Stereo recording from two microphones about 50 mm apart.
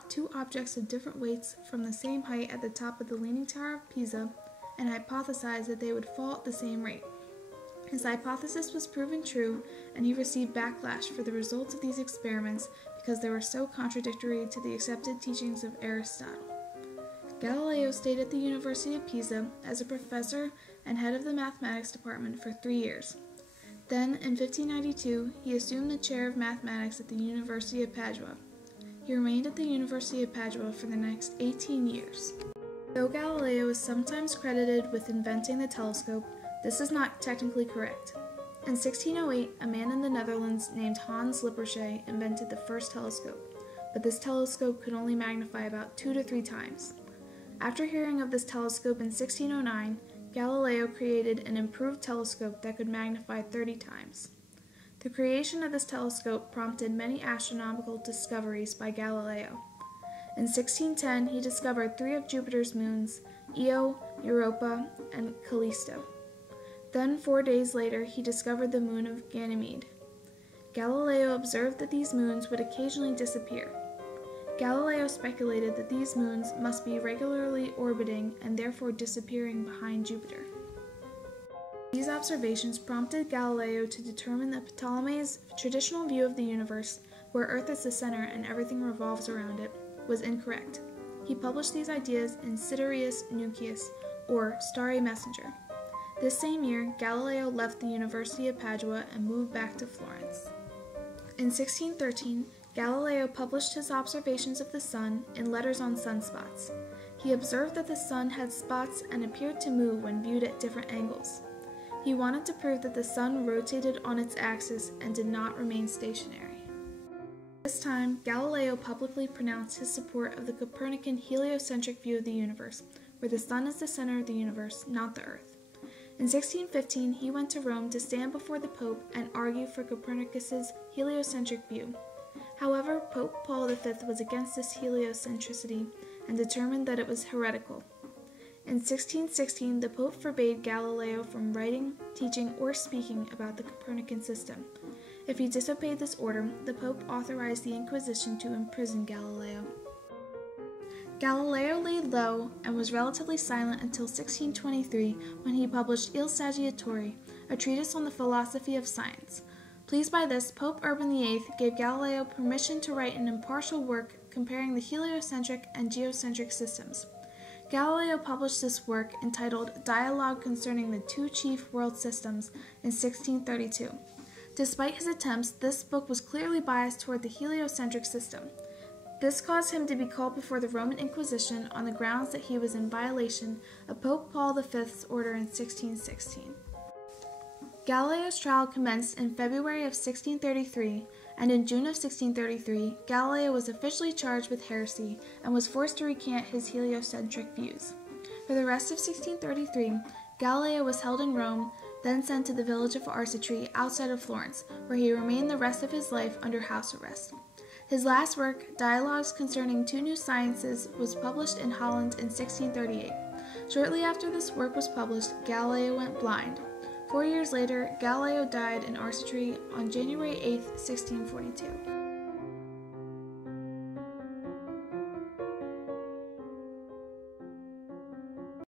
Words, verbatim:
two objects of different weights from the same height at the top of the Leaning Tower of Pisa and hypothesized that they would fall at the same rate. His hypothesis was proven true, and he received backlash for the results of these experiments because they were so contradictory to the accepted teachings of Aristotle. Galileo stayed at the University of Pisa as a professor and head of the mathematics department for three years. Then, in fifteen ninety-two, he assumed the chair of mathematics at the University of Padua. He remained at the University of Padua for the next eighteen years. Though Galileo is sometimes credited with inventing the telescope, this is not technically correct. In sixteen oh eight, a man in the Netherlands named Hans Lippershey invented the first telescope, but this telescope could only magnify about two to three times. After hearing of this telescope in sixteen oh nine, Galileo created an improved telescope that could magnify thirty times. The creation of this telescope prompted many astronomical discoveries by Galileo. In sixteen ten, he discovered three of Jupiter's moons, Io, Europa, and Callisto. Then, four days later, he discovered the moon of Ganymede. Galileo observed that these moons would occasionally disappear. Galileo speculated that these moons must be regularly orbiting and therefore disappearing behind Jupiter. These observations prompted Galileo to determine that Ptolemy's traditional view of the universe, where Earth is the center and everything revolves around it, was incorrect. He published these ideas in Sidereus Nuncius, or Starry Messenger. This same year, Galileo left the University of Padua and moved back to Florence. In sixteen thirteen, Galileo published his observations of the sun in Letters on Sunspots. He observed that the sun had spots and appeared to move when viewed at different angles. He wanted to prove that the sun rotated on its axis and did not remain stationary. This time, Galileo publicly pronounced his support of the Copernican heliocentric view of the universe, where the sun is the center of the universe, not the Earth. In sixteen fifteen, he went to Rome to stand before the Pope and argue for Copernicus's heliocentric view. However, Pope Paul the Fifth was against this heliocentricity and determined that it was heretical. In sixteen sixteen, the Pope forbade Galileo from writing, teaching, or speaking about the Copernican system. If he disobeyed this order, the Pope authorized the Inquisition to imprison Galileo. Galileo laid low and was relatively silent until sixteen twenty-three, when he published Il Saggiatore, a treatise on the philosophy of science. Pleased by this, Pope Urban the Eighth gave Galileo permission to write an impartial work comparing the heliocentric and geocentric systems. Galileo published this work entitled Dialogue Concerning the Two Chief World Systems in sixteen thirty-two. Despite his attempts, this book was clearly biased toward the heliocentric system. This caused him to be called before the Roman Inquisition on the grounds that he was in violation of Pope Paul the Fifth's order in sixteen sixteen. Galileo's trial commenced in February of sixteen thirty-three, and in June of sixteen thirty-three, Galileo was officially charged with heresy and was forced to recant his heliocentric views. For the rest of sixteen thirty-three, Galileo was held in Rome, then sent to the village of Arcetri outside of Florence, where he remained the rest of his life under house arrest. His last work, Dialogues Concerning Two New Sciences, was published in Holland in sixteen thirty-eight. Shortly after this work was published, Galileo went blind. Four years later, Galileo died in Arcetri on January eighth, sixteen forty-two.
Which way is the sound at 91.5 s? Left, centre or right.
Centre.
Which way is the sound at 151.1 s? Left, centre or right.
Centre.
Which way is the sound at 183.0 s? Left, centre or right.
Centre.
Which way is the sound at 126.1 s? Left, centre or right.
Centre.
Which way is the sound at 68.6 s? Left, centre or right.
Centre.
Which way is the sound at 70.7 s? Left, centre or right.
Centre.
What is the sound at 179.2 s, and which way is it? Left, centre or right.
A woman's voice, centre.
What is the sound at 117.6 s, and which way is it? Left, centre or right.
A woman's voice, centre.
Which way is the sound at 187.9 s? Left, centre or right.
Centre.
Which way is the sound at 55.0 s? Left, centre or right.
Centre.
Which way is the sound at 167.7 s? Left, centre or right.
Centre.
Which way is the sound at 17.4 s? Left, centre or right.
Centre.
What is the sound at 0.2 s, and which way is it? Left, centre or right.
A woman's voice, centre.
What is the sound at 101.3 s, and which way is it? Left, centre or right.
A woman's voice, centre.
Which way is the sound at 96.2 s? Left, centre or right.
Centre.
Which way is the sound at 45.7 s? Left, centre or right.
Centre.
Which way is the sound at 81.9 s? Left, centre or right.
Centre.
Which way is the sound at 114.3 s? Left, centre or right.
Centre.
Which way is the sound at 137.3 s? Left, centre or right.
Centre.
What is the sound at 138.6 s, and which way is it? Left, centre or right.
A woman's voice, centre.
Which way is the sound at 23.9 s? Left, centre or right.
Centre.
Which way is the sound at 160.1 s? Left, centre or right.
Centre.